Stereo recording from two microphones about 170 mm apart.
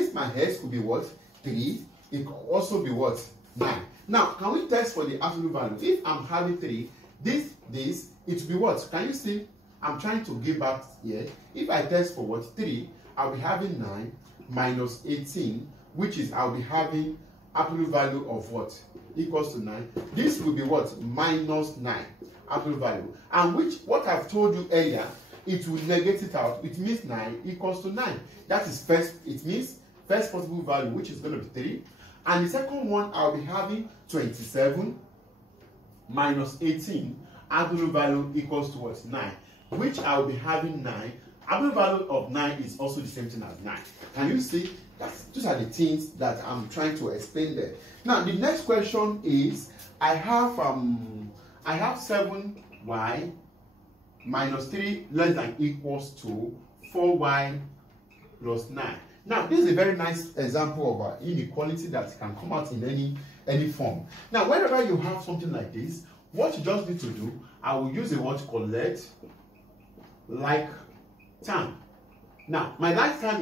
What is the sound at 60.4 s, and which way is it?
Speech, 20° left (ahead or behind).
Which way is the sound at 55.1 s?
Centre (ahead or behind).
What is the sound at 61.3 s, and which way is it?
Speech, centre (ahead or behind).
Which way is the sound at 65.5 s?
Centre (ahead or behind).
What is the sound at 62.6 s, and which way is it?
Speech, centre (ahead or behind).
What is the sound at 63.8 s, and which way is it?
Speech, 15° left (ahead or behind).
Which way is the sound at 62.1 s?
20° left (ahead or behind).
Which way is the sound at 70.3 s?
Centre (ahead or behind).